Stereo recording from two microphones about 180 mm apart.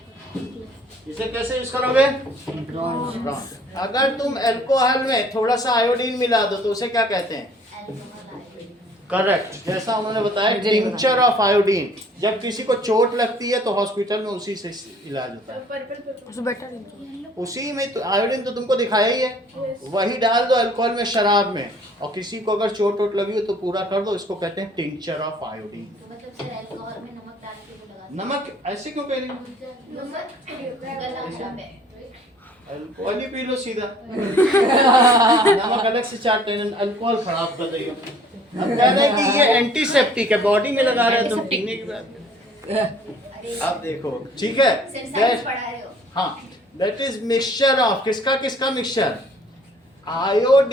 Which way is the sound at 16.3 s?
15° left (ahead or behind).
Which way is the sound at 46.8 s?
20° left (ahead or behind).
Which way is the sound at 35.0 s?
20° right (ahead or behind).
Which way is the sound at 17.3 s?
20° right (ahead or behind).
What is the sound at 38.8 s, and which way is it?
A woman's voice, 20° right (ahead or behind).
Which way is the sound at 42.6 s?
35° right (ahead or behind).